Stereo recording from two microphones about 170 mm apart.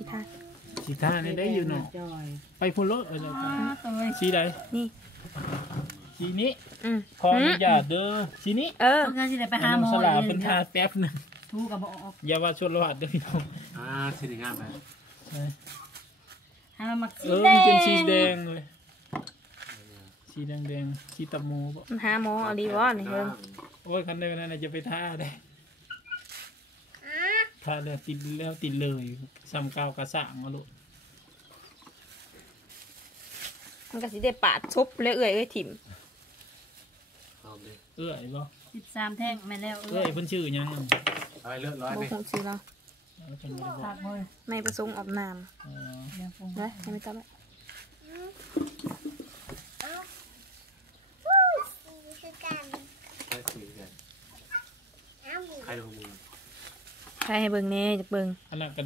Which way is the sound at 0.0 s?
20° right (ahead or behind).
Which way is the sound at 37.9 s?
35° left (ahead or behind).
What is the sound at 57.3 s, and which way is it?
Speech, 5° right (ahead or behind).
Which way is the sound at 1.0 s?
60° left (ahead or behind).